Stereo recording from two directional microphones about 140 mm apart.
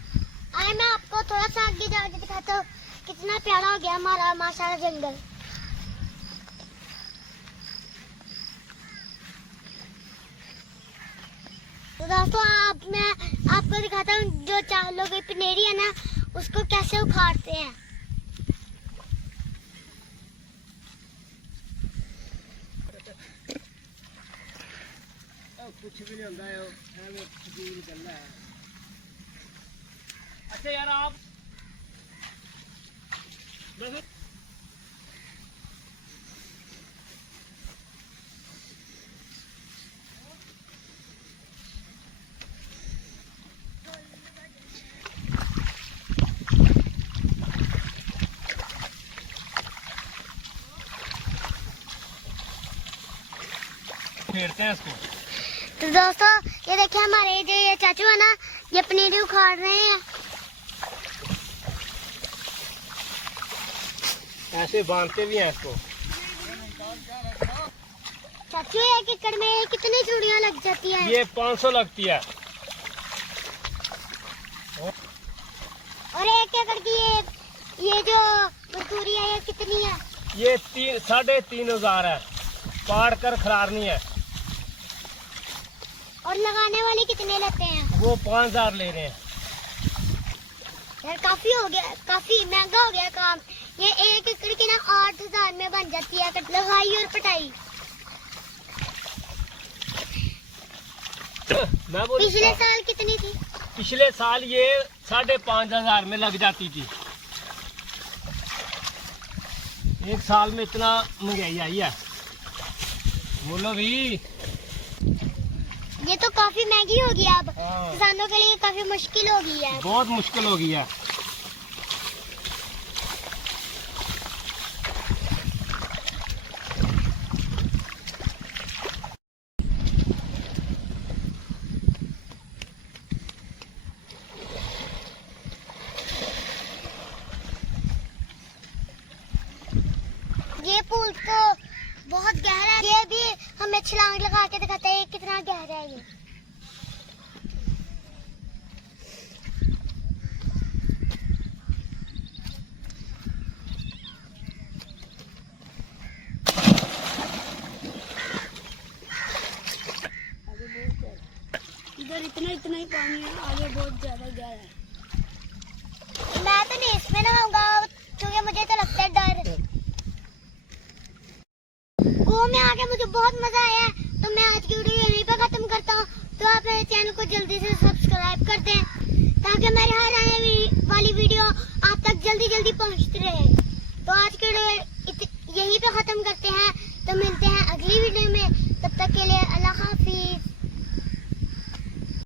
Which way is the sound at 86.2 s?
10° left (ahead or behind).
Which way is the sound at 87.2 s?
10° left (ahead or behind).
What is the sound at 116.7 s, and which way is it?
A child's voice, 15° left (ahead or behind).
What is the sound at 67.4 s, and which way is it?
Dog, 10° left (ahead or behind).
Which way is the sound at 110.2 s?
10° right (ahead or behind).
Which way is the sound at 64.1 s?
85° left.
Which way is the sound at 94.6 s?
20° left (ahead or behind).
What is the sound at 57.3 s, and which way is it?
Child singing, 50° left (ahead or behind).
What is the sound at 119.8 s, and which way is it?
Speech, 20° left (ahead or behind).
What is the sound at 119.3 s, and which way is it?
A child's voice, 90° left.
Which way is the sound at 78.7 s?
Centre (ahead or behind).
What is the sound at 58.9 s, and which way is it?
Speech, 10° right (ahead or behind).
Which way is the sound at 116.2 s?
15° left (ahead or behind).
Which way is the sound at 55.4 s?
5° left (ahead or behind).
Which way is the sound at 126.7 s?
10° right (ahead or behind).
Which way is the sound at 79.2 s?
15° left (ahead or behind).